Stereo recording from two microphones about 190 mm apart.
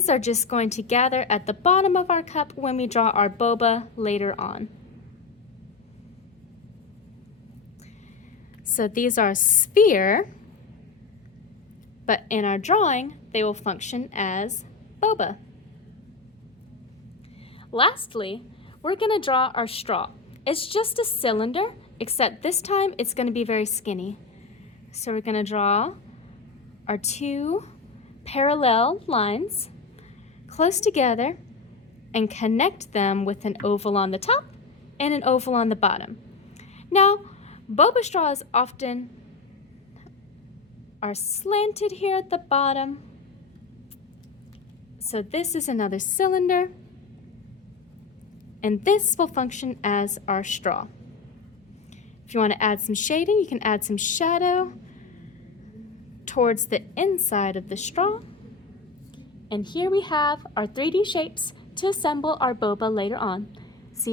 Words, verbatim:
are just going to gather at the bottom of our cup when we draw our boba later on. So these are a sphere, but in our drawing, they will function as boba. Lastly, we're going to draw our straw. It's just a cylinder, except this time it's going to be very skinny. So we're going to draw our two parallel lines close together and connect them with an oval on the top and an oval on the bottom. Now, boba straws often are slanted here at the bottom. So this is another cylinder, and this will function as our straw. If you want to add some shading, you can add some shadow towards the inside of the straw. And here we have our three D shapes to assemble our boba later on.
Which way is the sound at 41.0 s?
35° left (ahead or behind).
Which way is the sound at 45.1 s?
35° left (ahead or behind).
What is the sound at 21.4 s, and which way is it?
A woman's voice, 30° left (ahead or behind).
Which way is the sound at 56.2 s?
40° left (ahead or behind).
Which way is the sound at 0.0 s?
35° left (ahead or behind).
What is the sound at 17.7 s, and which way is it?
A woman's voice, 25° left (ahead or behind).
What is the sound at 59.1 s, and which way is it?
A woman's voice, 25° left (ahead or behind).